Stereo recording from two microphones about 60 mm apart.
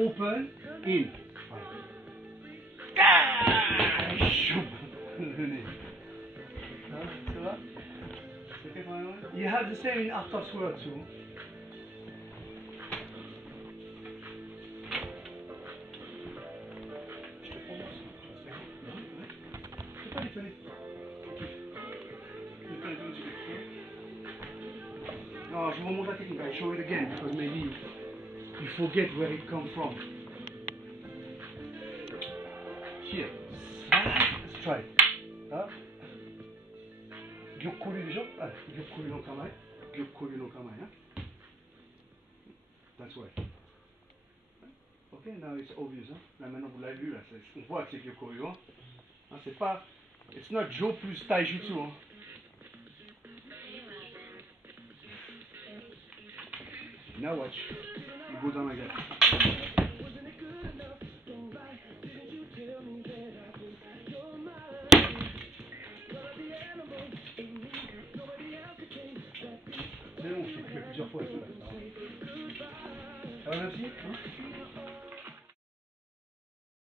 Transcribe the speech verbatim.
Open, in. You have the same in after swirl too. No, je vous montre la technique. I show it again because maybe you forget where it comes from. Here, strike. Hein? Gyok koru déjà. Ah, gyok koru no kamae. Gyok koru no kamae. Hein? That's why. Okay, now it's obvious. Hein? Là maintenant vous l'avez vu là. On voit que c'est gyok koru. Hein? Hein, c'est pas. It's not Jo plus taijutsu. Hein? Now watch. You go down like that. C'est bon, je l'ai fait plusieurs fois. Ça va, merci hein?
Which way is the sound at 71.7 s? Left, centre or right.
Right.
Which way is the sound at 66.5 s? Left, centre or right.
Right.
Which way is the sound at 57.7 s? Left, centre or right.
Right.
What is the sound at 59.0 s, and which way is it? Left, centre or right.
Speech, centre.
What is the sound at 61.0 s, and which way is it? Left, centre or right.
Music, right.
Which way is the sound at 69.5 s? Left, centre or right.
Right.